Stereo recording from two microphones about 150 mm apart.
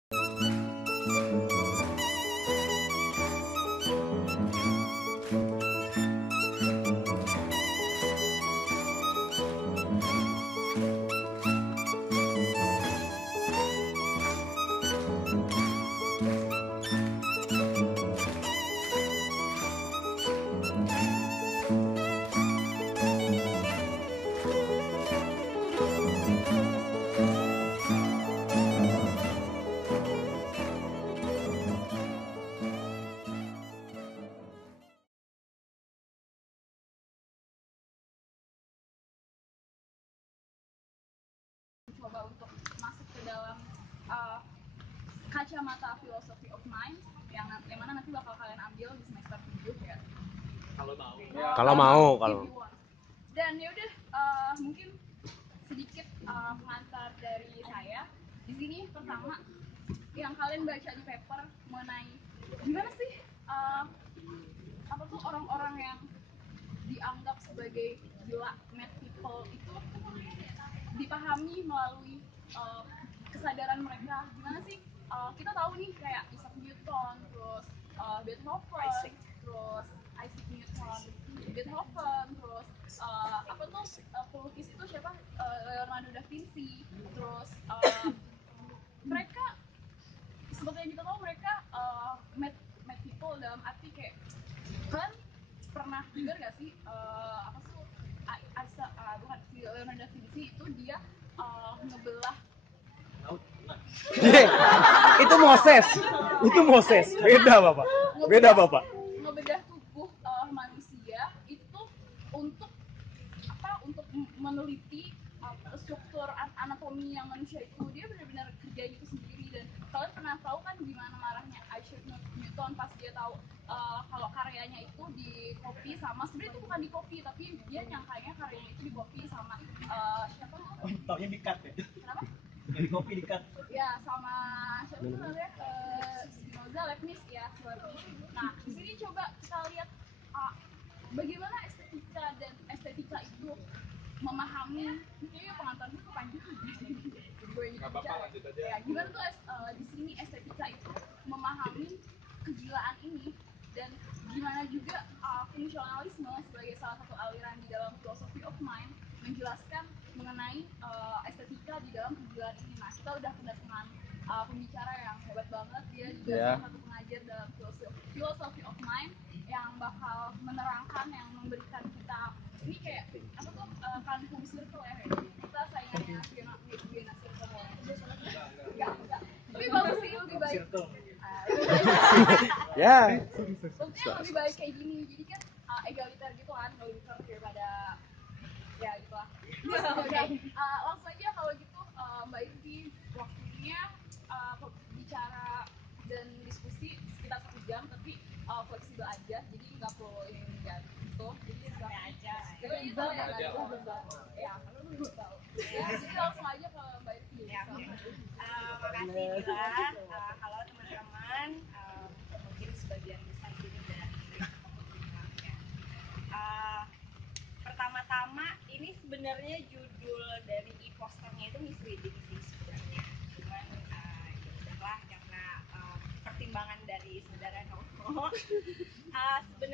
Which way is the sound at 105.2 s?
15° right (ahead or behind).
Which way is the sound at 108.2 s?
20° left (ahead or behind).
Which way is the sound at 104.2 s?
Centre (ahead or behind).